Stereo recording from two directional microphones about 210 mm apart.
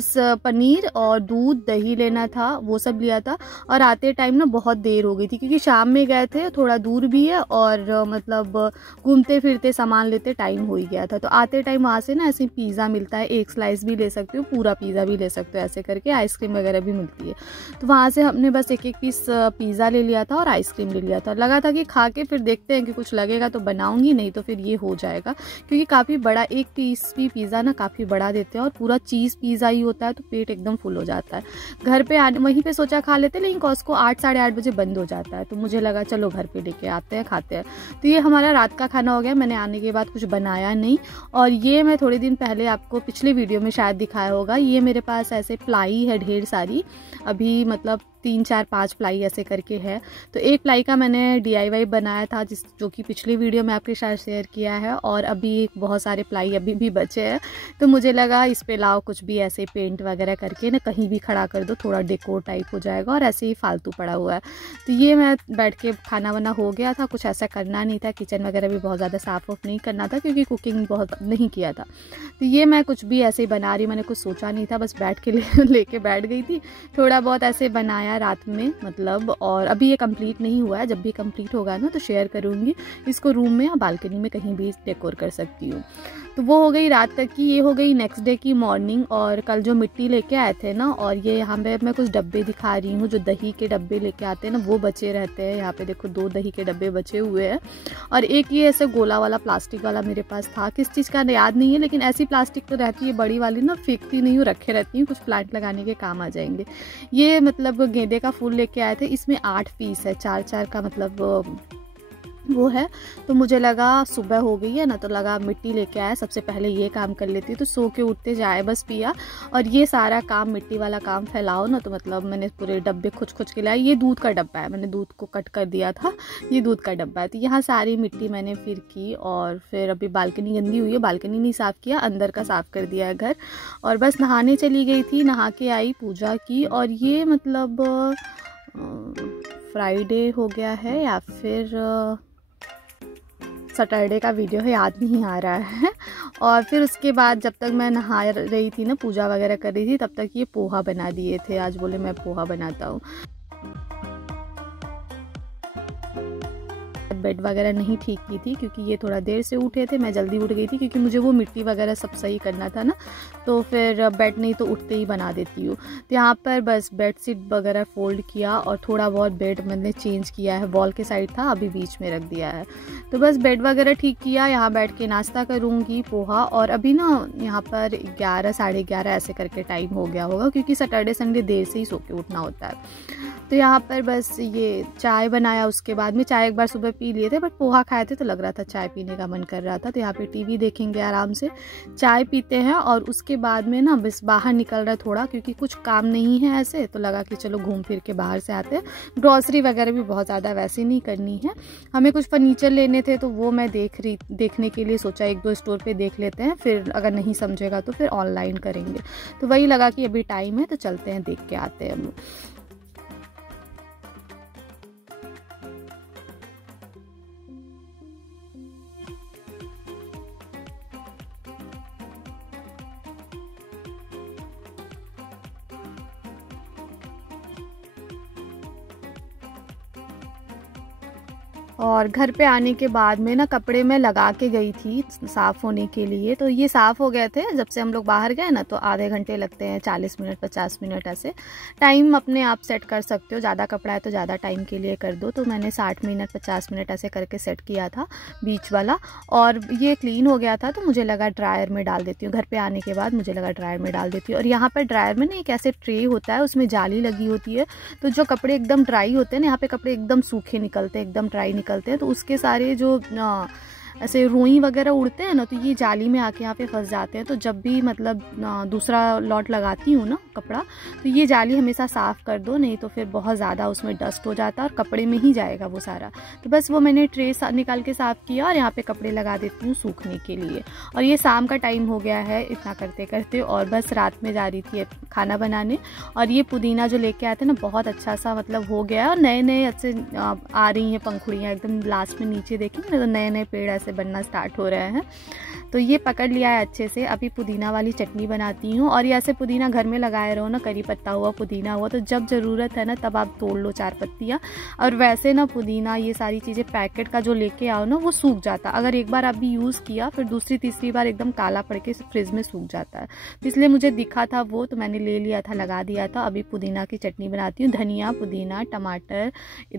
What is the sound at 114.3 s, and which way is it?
Speech, 15° right (ahead or behind).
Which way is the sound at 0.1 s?
15° right (ahead or behind).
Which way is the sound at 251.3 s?
15° right (ahead or behind).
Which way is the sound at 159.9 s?
15° right (ahead or behind).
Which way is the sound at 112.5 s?
15° right (ahead or behind).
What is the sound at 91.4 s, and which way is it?
Speech, 20° right (ahead or behind).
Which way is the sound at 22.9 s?
20° right (ahead or behind).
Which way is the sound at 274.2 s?
10° right (ahead or behind).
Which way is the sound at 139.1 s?
Centre (ahead or behind).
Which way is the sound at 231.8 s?
15° right (ahead or behind).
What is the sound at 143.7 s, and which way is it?
Speech, 20° right (ahead or behind).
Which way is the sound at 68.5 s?
20° right (ahead or behind).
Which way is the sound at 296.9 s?
10° right (ahead or behind).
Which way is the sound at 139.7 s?
15° right (ahead or behind).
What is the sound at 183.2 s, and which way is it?
Speech, 15° right (ahead or behind).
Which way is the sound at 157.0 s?
20° right (ahead or behind).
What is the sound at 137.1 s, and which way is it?
Speech, 15° right (ahead or behind).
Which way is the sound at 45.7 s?
20° right (ahead or behind).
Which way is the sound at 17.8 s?
15° right (ahead or behind).